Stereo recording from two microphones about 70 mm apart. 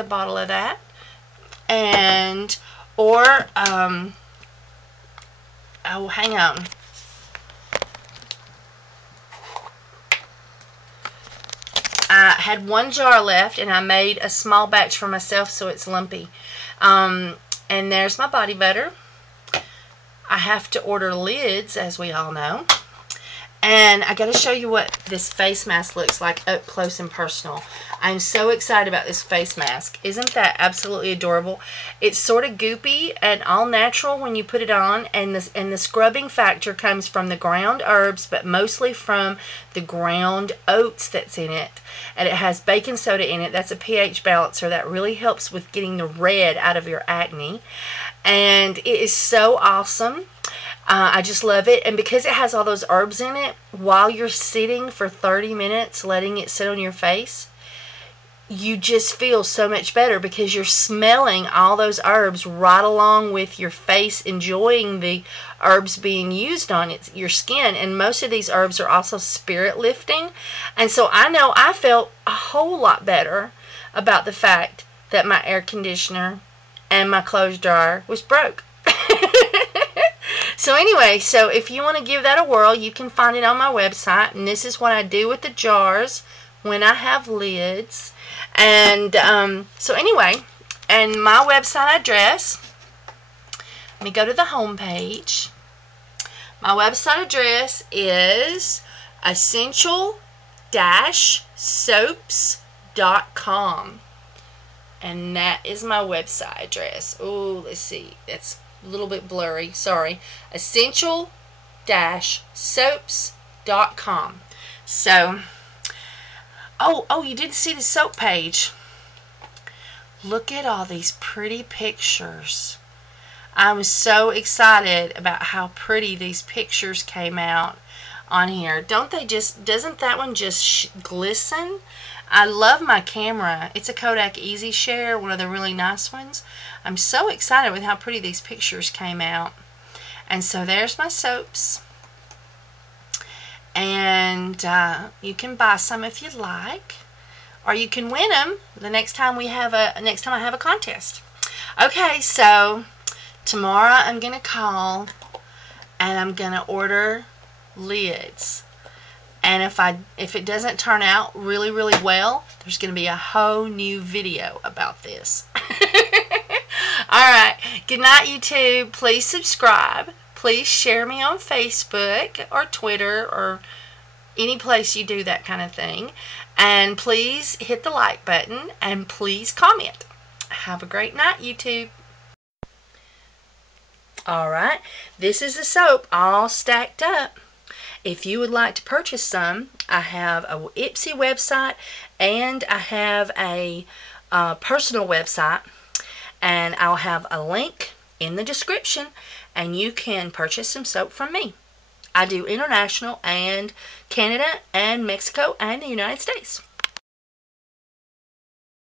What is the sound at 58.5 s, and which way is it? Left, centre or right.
Speech, centre.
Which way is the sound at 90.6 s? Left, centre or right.
Centre.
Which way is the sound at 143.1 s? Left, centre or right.
Centre.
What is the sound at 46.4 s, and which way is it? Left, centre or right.
Speech, centre.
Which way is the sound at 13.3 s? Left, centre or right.
Centre.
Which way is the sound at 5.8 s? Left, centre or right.
Centre.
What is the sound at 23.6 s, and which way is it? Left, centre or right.
Speech, centre.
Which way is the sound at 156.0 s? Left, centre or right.
Centre.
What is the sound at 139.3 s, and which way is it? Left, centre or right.
Speech, centre.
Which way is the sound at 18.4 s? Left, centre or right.
Centre.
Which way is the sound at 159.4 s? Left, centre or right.
Centre.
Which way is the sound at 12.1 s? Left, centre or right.
Centre.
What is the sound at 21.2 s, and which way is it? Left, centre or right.
Speech, centre.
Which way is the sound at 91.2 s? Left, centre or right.
Centre.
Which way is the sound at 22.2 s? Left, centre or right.
Centre.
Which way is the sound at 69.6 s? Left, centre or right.
Centre.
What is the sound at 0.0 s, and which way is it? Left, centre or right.
Speech, centre.